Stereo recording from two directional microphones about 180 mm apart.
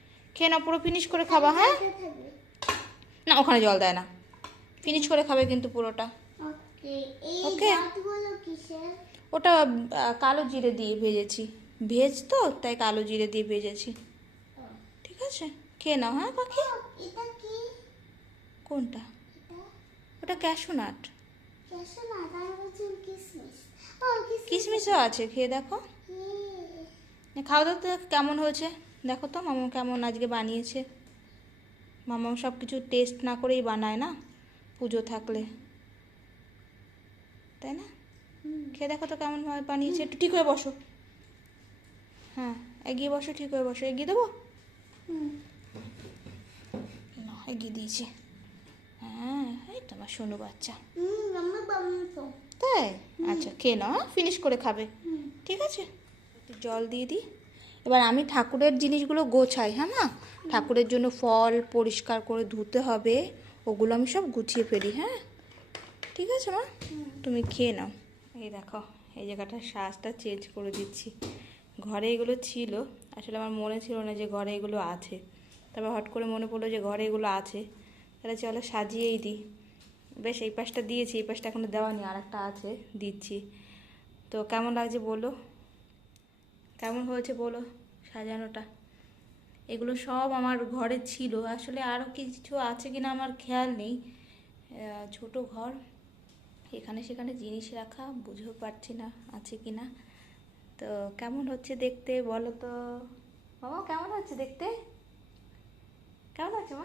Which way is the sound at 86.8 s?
Centre (ahead or behind).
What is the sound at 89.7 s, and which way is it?
Speech, centre (ahead or behind).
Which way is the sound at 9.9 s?
30° right (ahead or behind).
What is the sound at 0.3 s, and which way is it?
A woman's voice, 15° right (ahead or behind).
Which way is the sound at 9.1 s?
20° right (ahead or behind).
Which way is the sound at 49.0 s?
15° right (ahead or behind).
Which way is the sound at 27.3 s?
15° right (ahead or behind).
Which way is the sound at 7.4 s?
15° right (ahead or behind).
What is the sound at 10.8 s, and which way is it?
A woman's voice, 25° right (ahead or behind).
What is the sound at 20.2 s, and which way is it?
A woman's voice, 15° right (ahead or behind).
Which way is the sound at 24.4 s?
10° right (ahead or behind).